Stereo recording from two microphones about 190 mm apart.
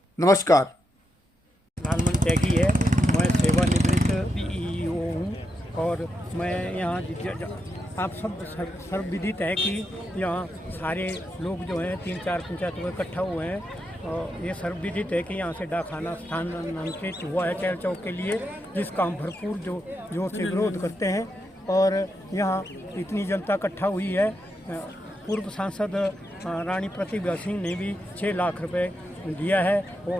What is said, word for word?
नमस्कार। लालमन त्यागी है, मैं सेवानिवृत्त पीईओ हूँ और मैं यहाँ आप सब सर्वविदित है कि यहाँ सारे लोग जो हैं तीन चार पंचायतों में इकट्ठा हुए हैं और ये सर्वविदित है कि यहाँ से डाकखाना स्थानांतरित हुआ है चहल चौक के लिए, जिसका हम भरपूर जो जोर से विरोध करते हैं। और यहाँ इतनी जनता इकट्ठा हुई है। पूर्व सांसद रानी प्रतिभा सिंह ने भी छः लाख रुपए दिया है और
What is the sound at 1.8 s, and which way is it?
Jackhammer, 45° right (ahead or behind).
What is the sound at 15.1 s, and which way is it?
Speech, 10° left (ahead or behind).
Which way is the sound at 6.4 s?
5° left (ahead or behind).